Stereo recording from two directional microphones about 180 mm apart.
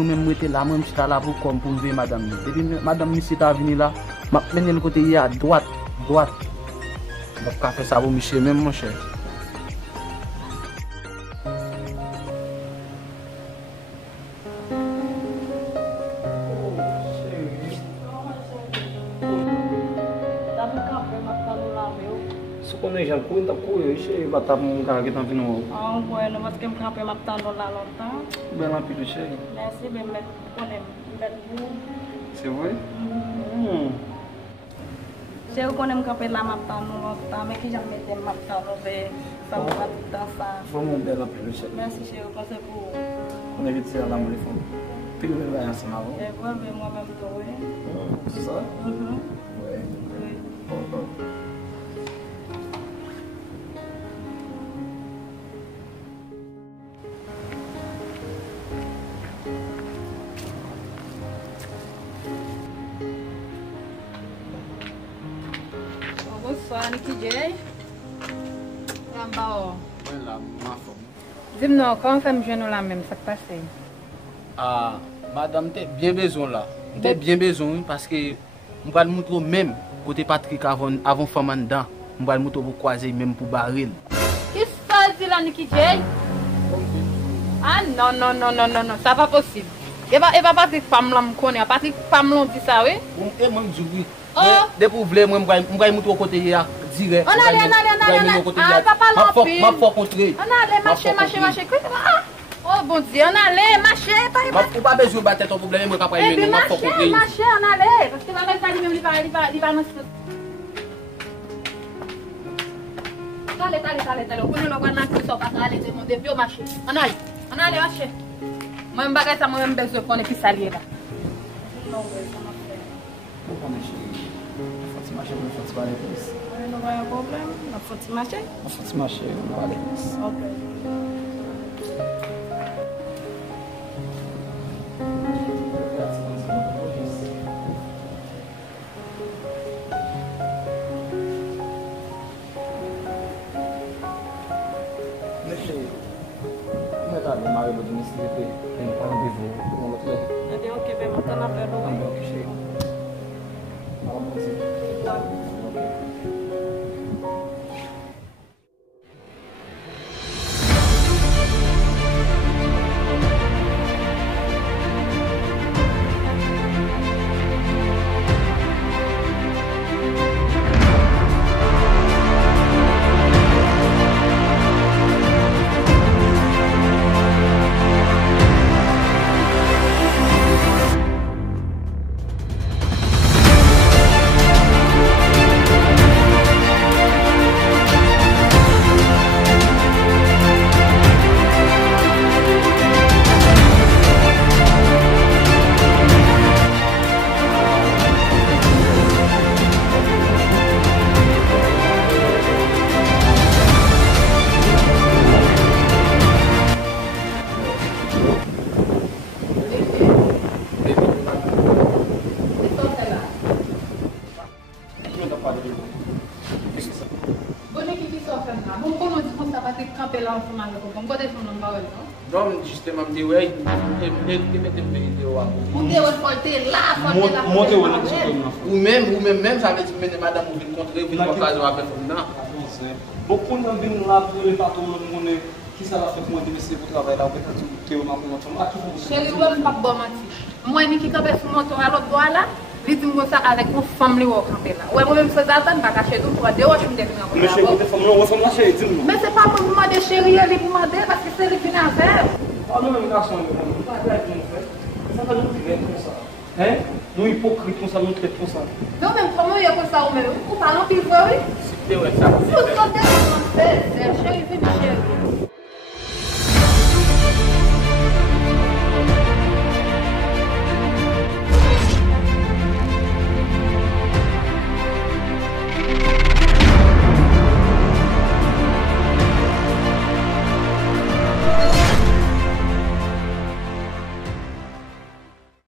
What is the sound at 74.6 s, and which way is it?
A man's voice, centre (ahead or behind).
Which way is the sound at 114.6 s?
Centre (ahead or behind).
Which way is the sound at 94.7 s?
5° right (ahead or behind).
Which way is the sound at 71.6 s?
10° left (ahead or behind).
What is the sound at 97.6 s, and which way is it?
Speech, 20° left (ahead or behind).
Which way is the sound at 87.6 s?
5° left (ahead or behind).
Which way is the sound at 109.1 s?
5° right (ahead or behind).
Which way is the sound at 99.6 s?
30° right (ahead or behind).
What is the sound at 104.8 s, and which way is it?
Speech, 20° right (ahead or behind).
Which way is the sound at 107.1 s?
15° left (ahead or behind).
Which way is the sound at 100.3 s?
10° left (ahead or behind).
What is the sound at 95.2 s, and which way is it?
Speech, 5° right (ahead or behind).